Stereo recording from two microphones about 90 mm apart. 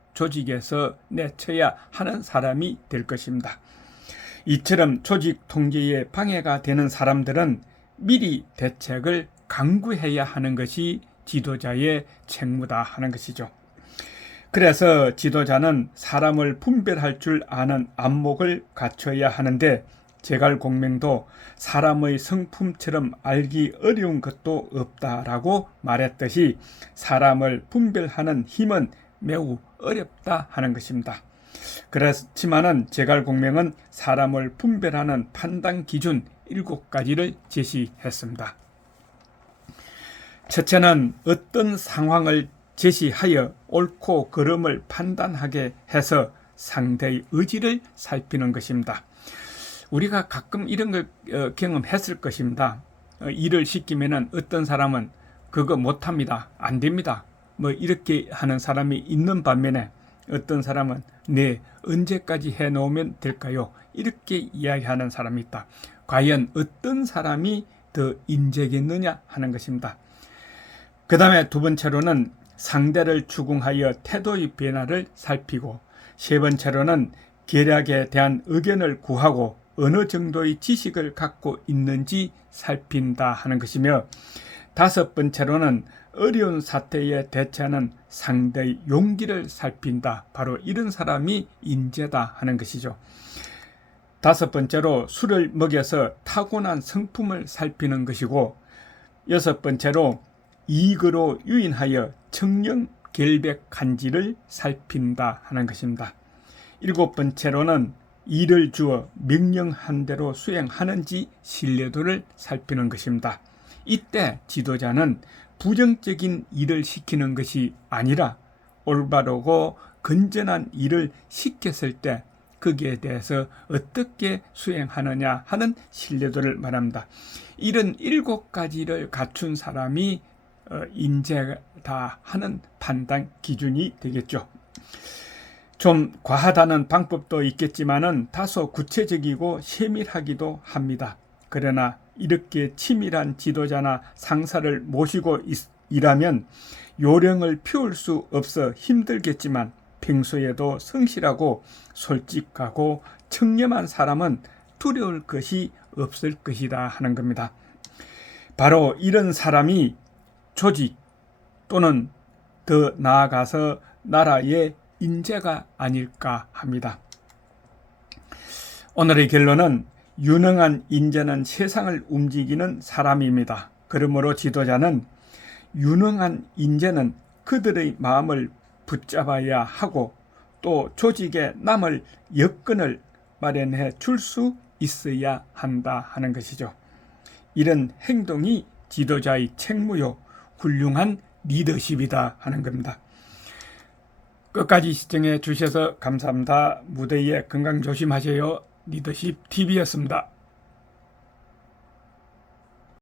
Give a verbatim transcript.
조직에서 내쳐야 하는 사람이 될 것입니다. 이처럼 조직 통제에 방해가 되는 사람들은 미리 대책을 강구해야 하는 것이 지도자의 책무다 하는 것이죠. 그래서 지도자는 사람을 분별할 줄 아는 안목을 갖춰야 하는데 제갈공명도 사람의 성품처럼 알기 어려운 것도 없다라고 말했듯이 사람을 분별하는 힘은 매우 어렵다 하는 것입니다. 그렇지만은 제갈공명은 사람을 분별하는 판단 기준 일곱 가지를 제시했습니다. 첫째는 어떤 상황을 제시하여 옳고 그름을 판단하게 해서 상대의 의지를 살피는 것입니다. 우리가 가끔 이런 걸 경험했을 것입니다. 일을 시키면은 어떤 사람은 그거 못합니다, 안 됩니다, 뭐 이렇게 하는 사람이 있는 반면에 어떤 사람은 네, 언제까지 해놓으면 될까요? 이렇게 이야기하는 사람이 있다. 과연 어떤 사람이 더 인재겠느냐 하는 것입니다. 그 다음에 두 번째로는 상대를 추궁하여 태도의 변화를 살피고, 세 번째로는 계략에 대한 의견을 구하고 어느 정도의 지식을 갖고 있는지 살핀다 하는 것이며, 다섯 번째로는 어려운 사태에 대처하는 상대의 용기를 살핀다. 바로 이런 사람이 인재다 하는 것이죠. 다섯 번째로 술을 먹여서 타고난 성품을 살피는 것이고, 여섯 번째로 이익으로 유인하여 청렴결백한지를 살핀다 하는 것입니다. 일곱 번째로는 일을 주어 명령한 대로 수행하는지 신뢰도를 살피는 것입니다. 이때 지도자는 부정적인 일을 시키는 것이 아니라 올바르고 건전한 일을 시켰을 때 거기에 대해서 어떻게 수행하느냐 하는 신뢰도를 말합니다. 이런 일곱 가지를 갖춘 사람이 인재다 하는 판단 기준이 되겠죠. 좀 과하다는 방법도 있겠지만은 다소 구체적이고 세밀하기도 합니다. 그러나 이렇게 치밀한 지도자나 상사를 모시고 일하면 요령을 피울 수 없어 힘들겠지만 평소에도 성실하고 솔직하고 청렴한 사람은 두려울 것이 없을 것이다 하는 겁니다. 바로 이런 사람이 조직 또는 더 나아가서 나라의 인재가 아닐까 합니다. 오늘의 결론은 유능한 인재는 세상을 움직이는 사람입니다. 그러므로 지도자는 유능한 인재는 그들의 마음을 붙잡아야 하고 또 조직에 남을 여건을 마련해 줄 수 있어야 한다 하는 것이죠. 이런 행동이 지도자의 책무요 훌륭한 리더십이다 하는 겁니다. 끝까지 시청해 주셔서 감사합니다. 무더위에 건강 조심하세요. 리더십 티비였습니다.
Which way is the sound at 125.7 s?
40° left (ahead or behind).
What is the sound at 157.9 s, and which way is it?
Speech, 40° left (ahead or behind).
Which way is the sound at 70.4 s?
35° left (ahead or behind).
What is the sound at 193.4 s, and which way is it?
Gasp, 25° left (ahead or behind).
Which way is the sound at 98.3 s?
45° left (ahead or behind).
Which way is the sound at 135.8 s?
50° left (ahead or behind).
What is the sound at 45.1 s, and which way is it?
Speech, 35° left (ahead or behind).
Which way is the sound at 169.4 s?
45° left (ahead or behind).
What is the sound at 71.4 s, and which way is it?
Speech, 50° left (ahead or behind).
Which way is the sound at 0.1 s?
25° left (ahead or behind).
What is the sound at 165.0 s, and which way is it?
Speech, 25° left (ahead or behind).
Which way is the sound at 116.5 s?
30° left (ahead or behind).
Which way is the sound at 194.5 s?
20° left (ahead or behind).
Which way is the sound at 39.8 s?
40° left (ahead or behind).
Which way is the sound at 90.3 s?
30° left (ahead or behind).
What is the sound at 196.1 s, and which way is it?
Speech, 35° left (ahead or behind).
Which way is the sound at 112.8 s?
35° left (ahead or behind).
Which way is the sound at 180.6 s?
45° left (ahead or behind).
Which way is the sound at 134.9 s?
40° left (ahead or behind).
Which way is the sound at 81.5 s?
30° left (ahead or behind).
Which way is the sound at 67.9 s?
35° left (ahead or behind).